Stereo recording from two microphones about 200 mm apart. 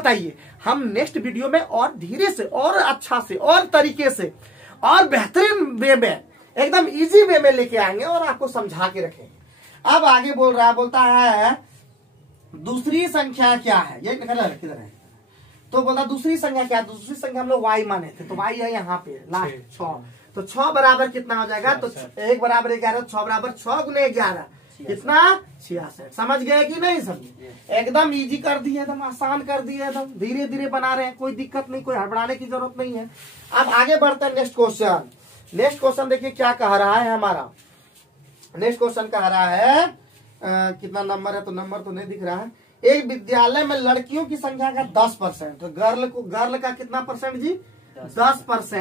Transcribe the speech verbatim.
बताइए, हम next video में और धीरे से और अच्छा से और तरीके से और बेहतरीन वे में एकदम इजी वे में लेके आएंगे और आपको समझा के रखेंगे। अब आगे बोल रहा है, बोलता है दूसरी संख्या क्या है, ये किधर है, तो बोलता दूसरी संख्या क्या है। दूसरी संख्या हम लोग y माने थे, तो y है यहाँ पे लास्ट छह, तो छह बराबर कितना हो जाएगा, तो एक बराबर ग्यारह, छह बराबर छह गुने ग्यारह कितना छियासठ। समझ गए कि नहीं समझे, एकदम इजी कर दिए, एकदम आसान कर दिए, एकदम धीरे धीरे बना रहे हैं, कोई दिक्कत नहीं, कोई हड़बड़ाने की जरूरत नहीं है। अब आगे बढ़ते हैं नेक्स्ट क्वेश्चन। नेक्स्ट क्वेश्चन देखिए क्या कह रहा है हमारा। नेक्स्ट क्वेश्चन कह रहा है आ, कितना नंबर है, तो नंबर तो नहीं दिख रहा है। एक विद्यालय में लड़कियों की संख्या का दस परसेंट, गर्ल को गर्ल का कितना परसेंट जी, दस परसेंट।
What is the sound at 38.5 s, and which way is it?
Speech, 20° right (ahead or behind).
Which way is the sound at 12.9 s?
30° right (ahead or behind).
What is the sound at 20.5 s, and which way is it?
Speech, 15° right (ahead or behind).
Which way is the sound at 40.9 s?
20° right (ahead or behind).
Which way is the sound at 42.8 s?
20° right (ahead or behind).